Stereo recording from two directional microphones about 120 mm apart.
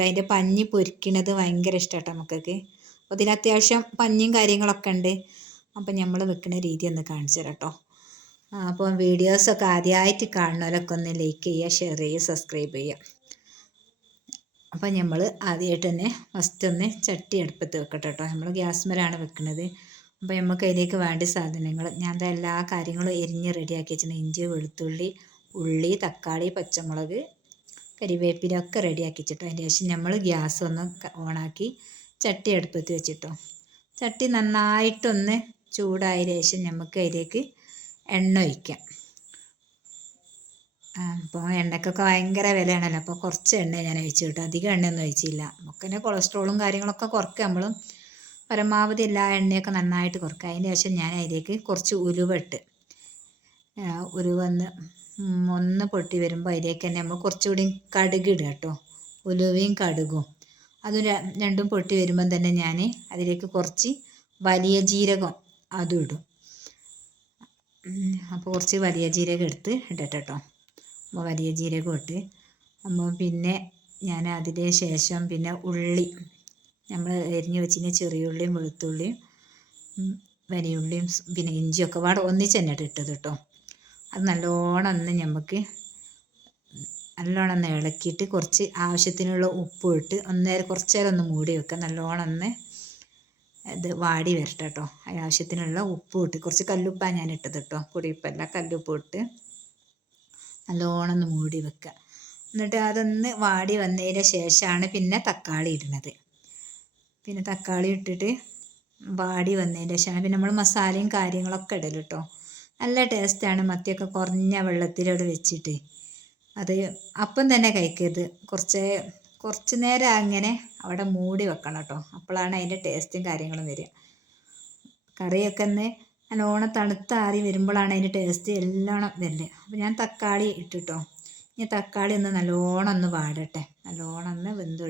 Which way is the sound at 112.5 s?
25° right (ahead or behind).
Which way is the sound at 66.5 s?
20° right (ahead or behind).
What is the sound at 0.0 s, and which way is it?
A woman's voice, 40° right (ahead or behind).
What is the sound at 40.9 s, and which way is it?
A woman's voice, 25° right (ahead or behind).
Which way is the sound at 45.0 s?
20° right (ahead or behind).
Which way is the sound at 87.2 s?
25° right (ahead or behind).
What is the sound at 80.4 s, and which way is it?
Speech, 25° right (ahead or behind).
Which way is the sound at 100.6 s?
25° right (ahead or behind).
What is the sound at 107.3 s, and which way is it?
Speech, 20° right (ahead or behind).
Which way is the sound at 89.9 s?
25° right (ahead or behind).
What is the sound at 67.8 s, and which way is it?
Speech, 20° right (ahead or behind).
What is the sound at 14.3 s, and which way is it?
A woman's voice, 25° right (ahead or behind).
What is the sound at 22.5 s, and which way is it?
A woman's voice, 30° right (ahead or behind).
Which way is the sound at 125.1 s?
25° right (ahead or behind).